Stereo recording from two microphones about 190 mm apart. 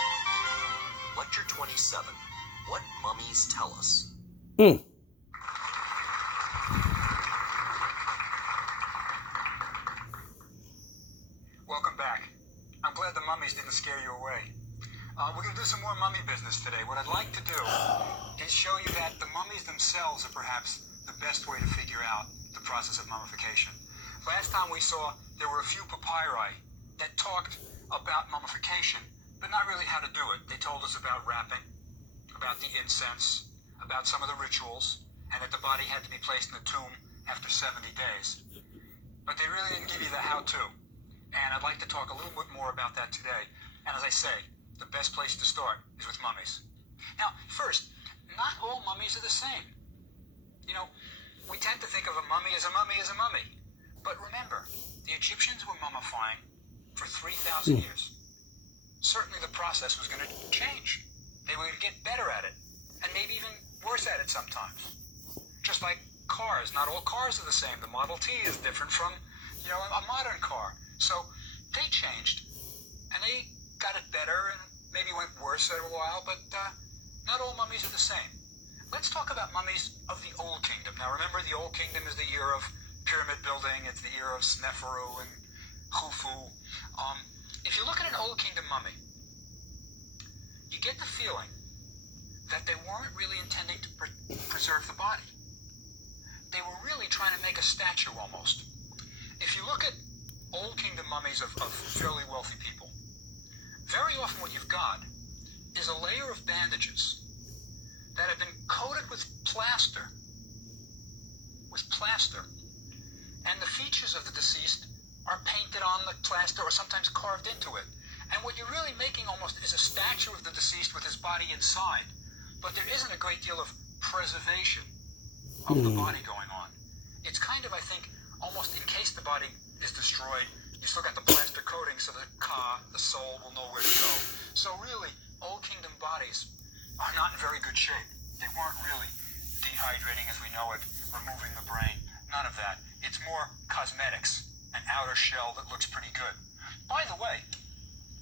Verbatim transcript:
Lecture twenty-seven. What Mummies Tell Us. Mm. Welcome back. I'm glad the mummies didn't scare you away. Uh, we're going to do some more mummy business today. What I'd like to do is show you that the mummies themselves are perhaps the best way to figure out the process of mummification. Last time we saw there were a few papyri that talked about mummification, but not really how to do it. They told us about wrapping, about the incense, about some of the rituals, and that the body had to be placed in the tomb after seventy days. But they really didn't give you the how-to. And I'd like to talk a little bit more about that today. And as I say, the best place to start is with mummies. Now, first, not all mummies are the same. You know, we tend to think of a mummy as a mummy as a mummy. But remember, the Egyptians were mummifying for three thousand mm. years. Certainly the process was going to change. They were going to get better at it, and maybe even worse at it sometimes. Just like cars. Not all cars are the same. The Model T is different from, you know, a modern car. So they changed, and they got it better, and maybe went worse for a while, but uh, not all mummies are the same. Let's talk about mummies of the Old Kingdom. Now remember, the Old Kingdom is the era of pyramid building. It's the era of Sneferu and Khufu. Um, if you look at an Old Kingdom mummy, you get the feeling that they weren't really intending to pre preserve the body. They were really trying to make a statue almost. If you look at Old Kingdom mummies of, of fairly wealthy people, very often what you've got is a layer of bandages that have been coated with plaster, with plaster, and the features of the deceased are painted on the plaster or sometimes carved into it. And what you're really making almost is a statue of the deceased with his body inside. But there isn't a great deal of preservation of mm. the body going on. It's kind of, I think, almost in case the body is destroyed, you still got the plaster coating so the ka, the soul, will know where to go. So really, Old Kingdom bodies are not in very good shape. They weren't really dehydrating as we know it, removing the brain, none of that. It's more cosmetics, an outer shell that looks pretty good. By the way,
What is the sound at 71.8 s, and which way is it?
Speech, 20° left (ahead or behind).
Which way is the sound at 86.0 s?
20° left (ahead or behind).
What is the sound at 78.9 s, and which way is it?
Speech, 20° left (ahead or behind).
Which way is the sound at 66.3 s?
20° left (ahead or behind).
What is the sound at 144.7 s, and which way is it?
Speech, 15° right (ahead or behind).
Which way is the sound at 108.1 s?
20° left (ahead or behind).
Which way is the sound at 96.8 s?
20° left (ahead or behind).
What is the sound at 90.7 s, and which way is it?
Speech, 20° left (ahead or behind).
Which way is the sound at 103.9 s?
20° left (ahead or behind).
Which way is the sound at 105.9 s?
20° left (ahead or behind).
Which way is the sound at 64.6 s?
10° left (ahead or behind).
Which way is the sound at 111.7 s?
20° left (ahead or behind).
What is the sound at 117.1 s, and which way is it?
Speech, 20° left (ahead or behind).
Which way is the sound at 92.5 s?
25° left (ahead or behind).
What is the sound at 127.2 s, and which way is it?
Speech, 20° left (ahead or behind).